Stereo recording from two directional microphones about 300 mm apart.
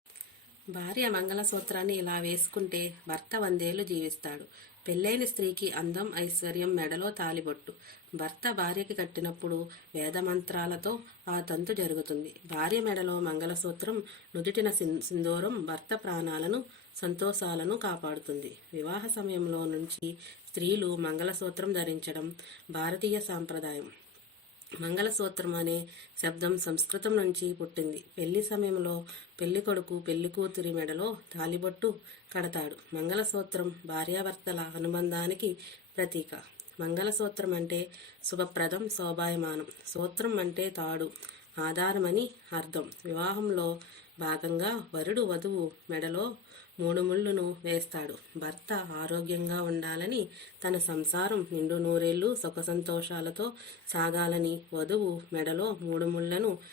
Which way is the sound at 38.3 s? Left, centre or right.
Right.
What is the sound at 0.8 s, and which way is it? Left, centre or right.
A woman's voice, right.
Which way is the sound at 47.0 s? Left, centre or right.
Right.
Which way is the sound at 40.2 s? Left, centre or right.
Right.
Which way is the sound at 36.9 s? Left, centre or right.
Right.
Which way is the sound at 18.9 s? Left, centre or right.
Right.